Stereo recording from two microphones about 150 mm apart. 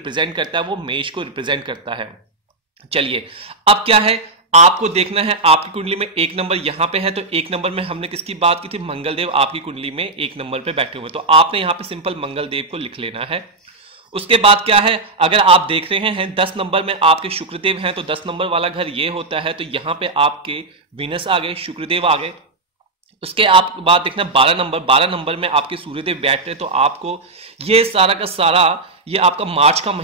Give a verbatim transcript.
Represent करता है, वो मेष को रिप्रेजेंट करता है। चलिए अब क्या है, आपको देखना है आपकी कुंडली में एक नंबर यहां पे है, तो एक नंबर में हमने किसकी बात की थी, मंगलदेव आपकी कुंडली में एक नंबर पे बैठे हुए, तो आपने यहां पे सिंपल मंगलदेव को लिख लेना है। उसके बाद क्या है, अगर आप देख रहे हैं दस नंबर में आपके शुक्रदेव हैं, तो दस नंबर वाला घर ये होता है, तो यहां पे आपके वीनस आ गए, शुक्रदेव आ गए। उसके आप बात देखना बारह नंबर, बारह नंबर में आपके सूर्यदेव बैठ रहे, तो आपको ये सारा का सारा ये आपका मार्च का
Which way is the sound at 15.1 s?
40° right (ahead or behind).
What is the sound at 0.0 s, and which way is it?
Speech, 30° right (ahead or behind).